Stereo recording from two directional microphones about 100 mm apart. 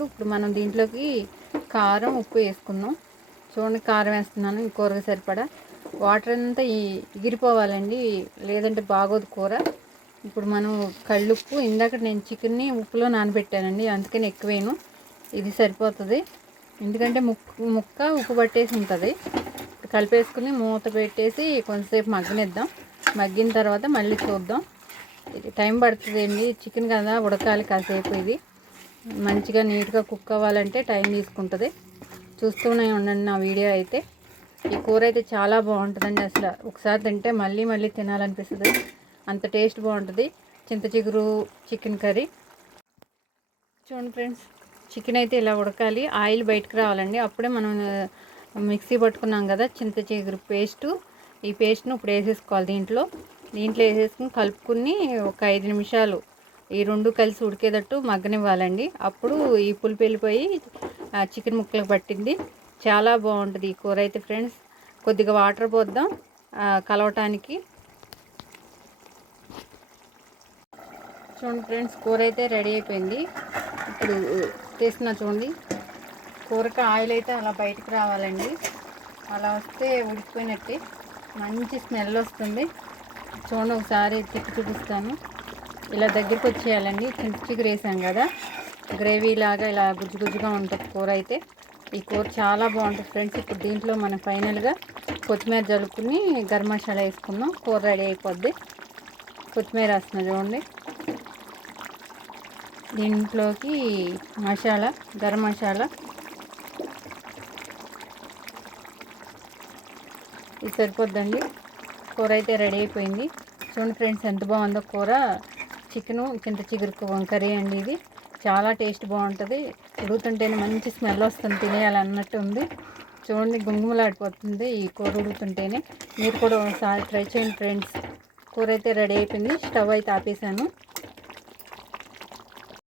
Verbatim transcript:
ఇప్పుడు మనం దీంట్లోకి కారం ఉప్పు వేసుకుందాం. చూడండి, కారం వేస్తున్నాను ఈ కూరకి సరిపడా. వాటర్ అంతా ఈ ఎగిరిపోవాలండి, లేదంటే బాగోదు కూర. ఇప్పుడు మనం కళ్ళుప్పు, ఇందాక నేను చికెన్ని ఉప్పులో నానబెట్టానండి, అందుకని ఎక్కువేను. ఇది సరిపోతుంది, ఎందుకంటే ముక్క ముక్క ఉప్పు పట్టేసి ఉంటుంది. కలిపేసుకుని మూత పెట్టేసి కొంతసేపు మగ్గనిద్దాం. మగ్గిన తర్వాత మళ్ళీ చూద్దాం. ఇది టైం పడుతుంది అండి, చికెన్ కదా ఉడకాలి కాసేపు. ఇది మంచిగా నీట్గా కుక్ అవ్వాలంటే టైం తీసుకుంటుంది. చూస్తూనే ఉండండి నా వీడియో అయితే. ఈ కూర అయితే చాలా బాగుంటుందండి, అసలు ఒకసారి తింటే మళ్ళీ మళ్ళీ తినాలనిపిస్తుంది, అంత టేస్ట్ బాగుంటుంది. చింత చిగురు చికెన్ కర్రీ. చూడండి ఫ్రెండ్స్, చికెన్ అయితే ఇలా ఉడకాలి, ఆయిల్ బయటకు రావాలండి. అప్పుడే మనం మిక్సీ పట్టుకున్నాం కదా చింత చిగురు పేస్టు, ఈ పేస్ట్ను ఇప్పుడు వేసేసుకోవాలి దీంట్లో. దీంట్లో వేసేసుకుని కలుపుకుని ఒక ఐదు నిమిషాలు ఈ రెండు కలిసి ఉడికేటట్టు మగ్గనివ్వాలండి. అప్పుడు ఈ పులుపు వెళ్ళిపోయి చికెన్ ముక్కలకు పట్టింది. చాలా బాగుంటుంది ఈ కూర అయితే ఫ్రెండ్స్. కొద్దిగా వాటర్ పోద్దాం కలవటానికి. చూడండి ఫ్రెండ్స్, కూర అయితే రెడీ అయిపోయింది. ఇప్పుడు తీస్తున్నా చూడండి. కూరకి ఆయిల్ అయితే అలా బయటకు రావాలండి, అలా వస్తే ఉడికిపోయినట్టే మంచి స్మెల్ వస్తుంది. చూడండి, ఒకసారి తిప్పి చూపిస్తాను. ఇలా దగ్గరికి వచ్చేయాలండి. చింత చిగురు వేసాం కదా, గ్రేవీ లాగా ఇలా గుజ్జు గుజ్జుగా ఉంటుంది కూర అయితే. ఈ కూర చాలా బాగుంటుంది ఫ్రెండ్స్. ఇప్పుడు దీంట్లో మనం ఫైనల్గా కొత్తిమీర జలుపుకుని గరం మసాలా వేసుకుందాం. కూర రెడీ అయిపోద్ది. కొత్తిమీర వేస్తున్నా చూడండి. దీంట్లోకి మసాలా, గరం మసాలా ఇది సరిపోద్దండి. కూర అయితే రెడీ అయిపోయింది. చూడండి ఫ్రెండ్స్, ఎంత బాగుందో కూర. చికెను చింత చిగురు కర్రీ అండి, ఇది చాలా టేస్ట్ బాగుంటుంది. ఉడుకుతుంటేనే మంచి స్మెల్ వస్తుంది, తినేయాలన్నట్టు ఉంది. చూడండి, గుంగుమలాడిపోతుంది ఈ కూర ఉడుకుతుంటేనే. మీరు కూడా ఒకసారి ట్రై చేయండి ఫ్రెండ్స్. కూర అయితే రెడీ అయిపోయింది. స్టవ్ అయితే ఆపేసాను.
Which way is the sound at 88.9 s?
45° right (ahead or behind).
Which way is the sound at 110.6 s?
40° right (ahead or behind).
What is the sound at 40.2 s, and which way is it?
Speech, 55° right (ahead or behind).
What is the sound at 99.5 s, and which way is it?
Speech, 45° right (ahead or behind).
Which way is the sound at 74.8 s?
45° right (ahead or behind).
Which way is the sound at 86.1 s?
40° right (ahead or behind).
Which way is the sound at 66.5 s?
70° right (ahead or behind).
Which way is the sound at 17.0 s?
50° right (ahead or behind).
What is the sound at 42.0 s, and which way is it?
Speech, 70° right (ahead or behind).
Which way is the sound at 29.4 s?
50° right (ahead or behind).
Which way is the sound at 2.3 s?
60° right (ahead or behind).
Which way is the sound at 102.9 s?
45° right (ahead or behind).